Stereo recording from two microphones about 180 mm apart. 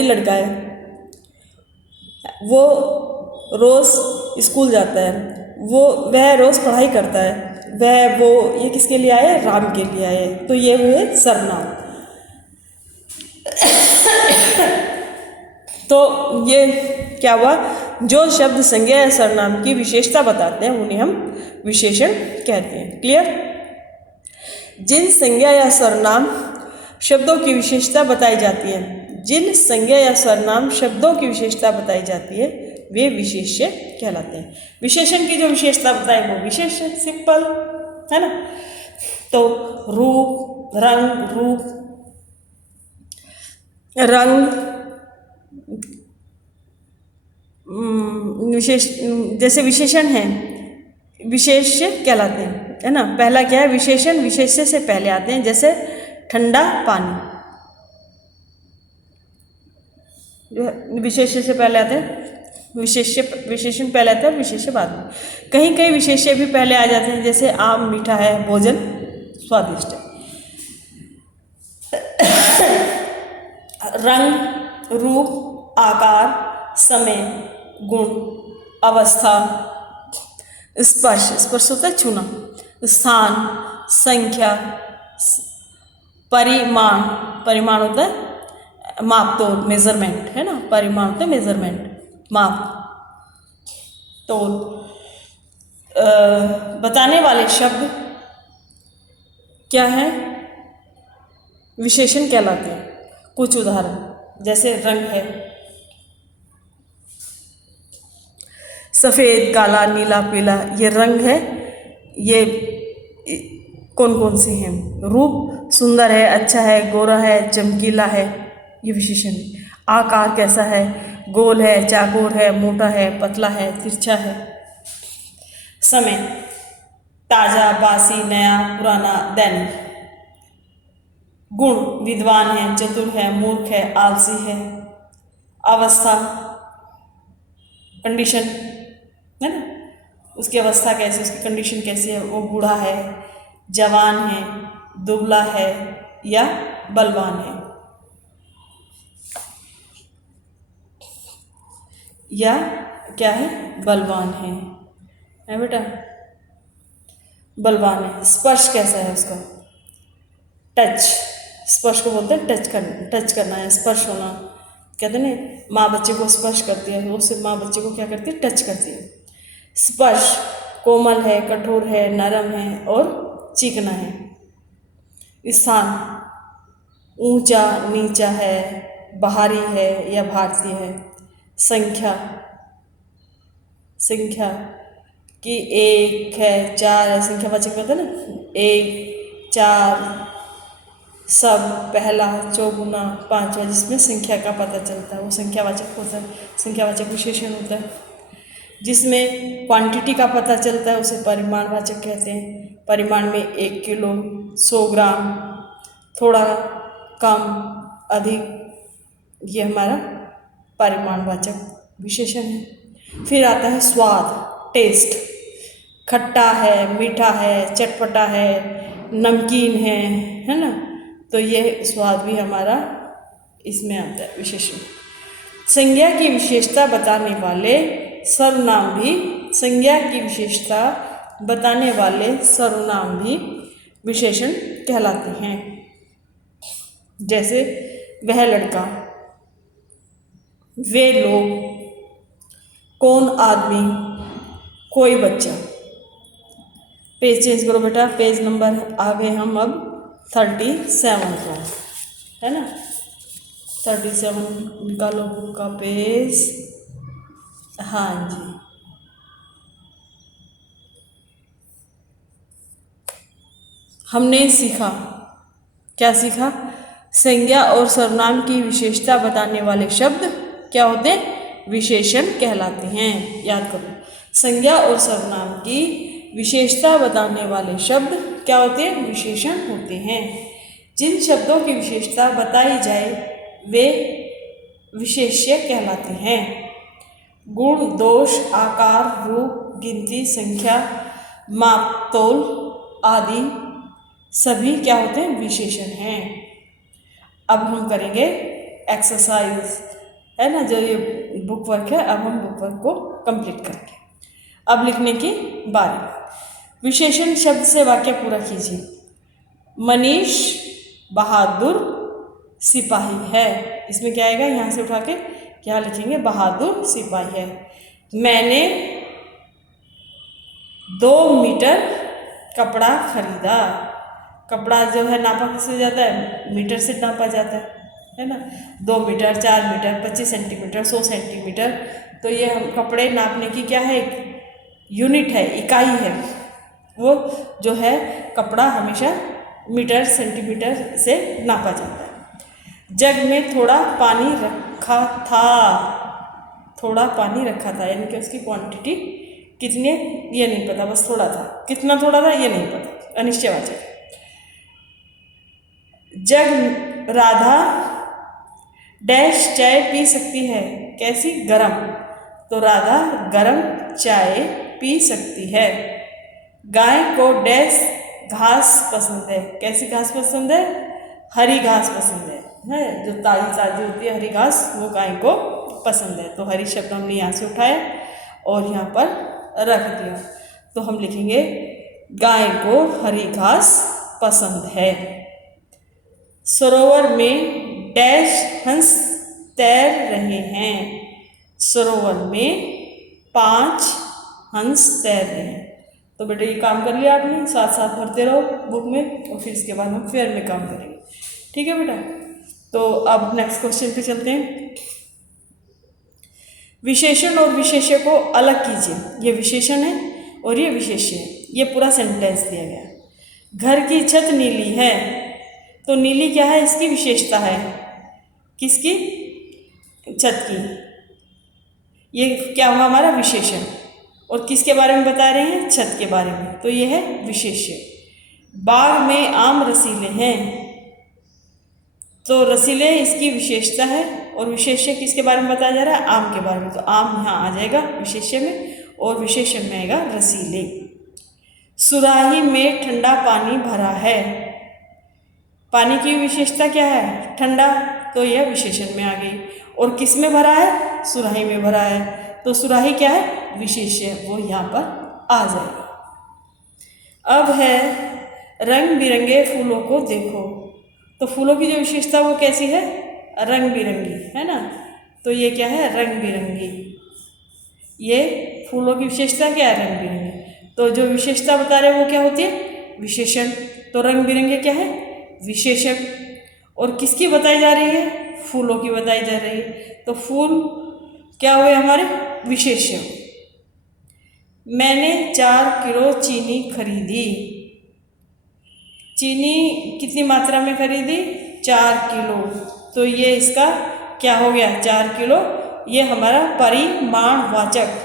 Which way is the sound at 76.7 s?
45° right (ahead or behind).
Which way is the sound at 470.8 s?
45° right (ahead or behind).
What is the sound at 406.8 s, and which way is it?
A woman's voice, 40° right (ahead or behind).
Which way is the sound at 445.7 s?
45° right (ahead or behind).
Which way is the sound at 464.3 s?
45° right (ahead or behind).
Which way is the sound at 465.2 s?
45° right (ahead or behind).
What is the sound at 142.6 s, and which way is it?
A woman's voice, 40° right (ahead or behind).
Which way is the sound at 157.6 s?
40° right (ahead or behind).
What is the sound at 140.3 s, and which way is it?
A woman's voice, 45° right (ahead or behind).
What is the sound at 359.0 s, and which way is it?
A woman's voice, 45° right (ahead or behind).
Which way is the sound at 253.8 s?
35° right (ahead or behind).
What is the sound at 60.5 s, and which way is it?
A woman's voice, 20° right (ahead or behind).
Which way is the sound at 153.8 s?
35° right (ahead or behind).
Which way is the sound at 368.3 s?
45° right (ahead or behind).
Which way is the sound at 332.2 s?
45° right (ahead or behind).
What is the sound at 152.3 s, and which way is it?
A woman's voice, 35° right (ahead or behind).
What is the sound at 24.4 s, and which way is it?
A woman's voice, 25° right (ahead or behind).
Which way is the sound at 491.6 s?
50° right (ahead or behind).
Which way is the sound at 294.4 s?
35° right (ahead or behind).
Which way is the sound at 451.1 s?
40° right (ahead or behind).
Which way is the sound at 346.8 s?
40° right (ahead or behind).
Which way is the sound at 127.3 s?
45° right (ahead or behind).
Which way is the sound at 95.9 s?
35° right (ahead or behind).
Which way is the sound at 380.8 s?
40° right (ahead or behind).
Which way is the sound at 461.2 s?
45° right (ahead or behind).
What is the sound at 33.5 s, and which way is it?
A woman's voice, 25° right (ahead or behind).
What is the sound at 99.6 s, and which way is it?
A woman's voice, 25° right (ahead or behind).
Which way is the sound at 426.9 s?
45° right (ahead or behind).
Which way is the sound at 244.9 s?
35° right (ahead or behind).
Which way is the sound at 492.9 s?
45° right (ahead or behind).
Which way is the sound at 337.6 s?
40° right (ahead or behind).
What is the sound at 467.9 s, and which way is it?
A woman's voice, 45° right (ahead or behind).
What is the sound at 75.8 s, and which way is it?
Mantra, 45° right (ahead or behind).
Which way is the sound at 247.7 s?
35° right (ahead or behind).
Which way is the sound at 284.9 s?
45° right (ahead or behind).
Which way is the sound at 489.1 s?
50° right (ahead or behind).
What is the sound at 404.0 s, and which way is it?
A woman's voice, 40° right (ahead or behind).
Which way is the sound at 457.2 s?
45° right (ahead or behind).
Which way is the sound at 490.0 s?
50° right (ahead or behind).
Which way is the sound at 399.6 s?
45° right (ahead or behind).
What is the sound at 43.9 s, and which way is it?
A woman's voice, 15° right (ahead or behind).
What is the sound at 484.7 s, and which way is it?
A woman's voice, 50° right (ahead or behind).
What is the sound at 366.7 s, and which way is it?
A woman's voice, 45° right (ahead or behind).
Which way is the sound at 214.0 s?
40° right (ahead or behind).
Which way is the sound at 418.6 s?
45° right (ahead or behind).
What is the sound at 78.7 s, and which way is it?
A woman's voice, 35° right (ahead or behind).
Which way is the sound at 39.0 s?
45° right (ahead or behind).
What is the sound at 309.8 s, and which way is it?
A woman's voice, 35° right (ahead or behind).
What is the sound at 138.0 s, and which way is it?
A woman's voice, 40° right (ahead or behind).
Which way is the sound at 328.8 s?
45° right (ahead or behind).